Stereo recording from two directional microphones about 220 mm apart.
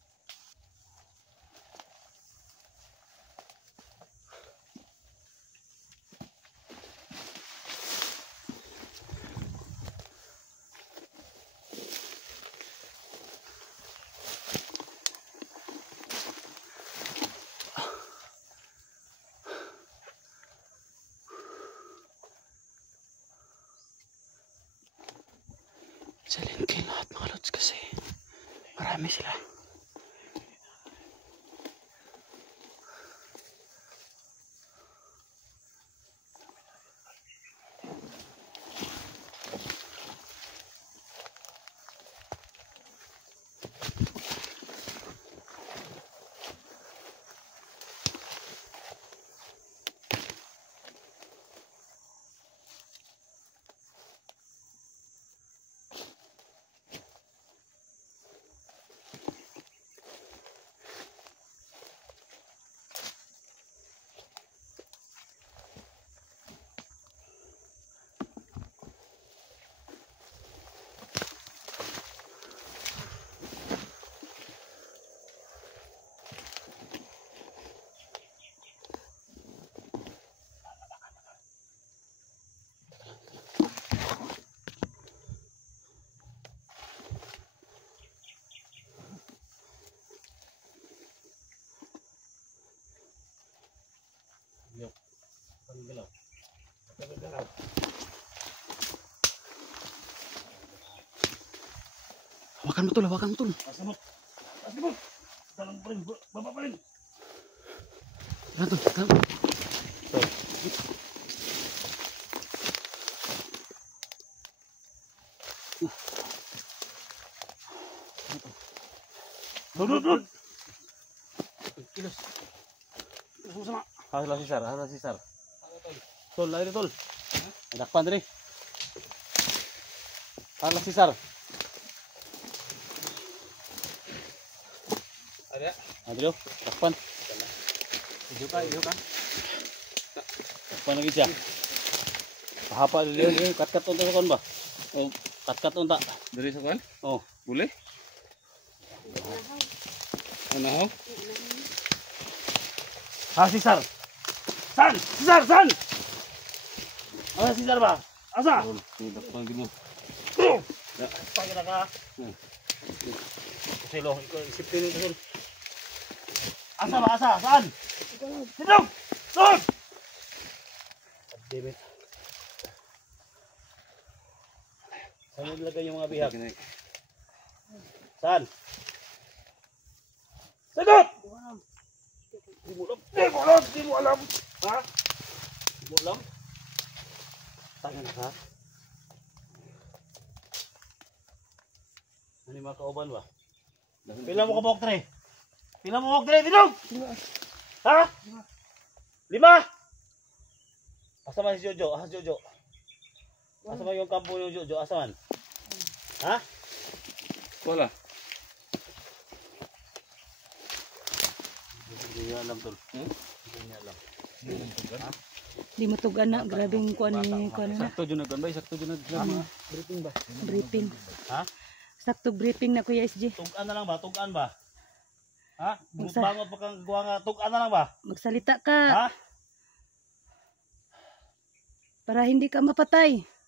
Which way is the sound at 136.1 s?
25° right (ahead or behind).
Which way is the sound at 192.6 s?
10° left (ahead or behind).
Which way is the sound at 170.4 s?
40° right (ahead or behind).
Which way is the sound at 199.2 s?
10° left (ahead or behind).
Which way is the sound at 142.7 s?
15° right (ahead or behind).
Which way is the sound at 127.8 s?
20° right (ahead or behind).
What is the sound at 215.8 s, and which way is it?
Speech, 55° right (ahead or behind).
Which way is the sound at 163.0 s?
45° left (ahead or behind).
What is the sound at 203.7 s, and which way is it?
Speech, 10° left (ahead or behind).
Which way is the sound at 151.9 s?
50° right (ahead or behind).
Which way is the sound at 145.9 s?
40° left (ahead or behind).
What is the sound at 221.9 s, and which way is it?
Speech, 55° right (ahead or behind).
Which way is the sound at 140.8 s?
35° right (ahead or behind).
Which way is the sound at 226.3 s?
5° left (ahead or behind).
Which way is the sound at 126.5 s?
10° right (ahead or behind).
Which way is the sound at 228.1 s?
55° right (ahead or behind).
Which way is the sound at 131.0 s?
15° right (ahead or behind).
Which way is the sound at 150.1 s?
20° left (ahead or behind).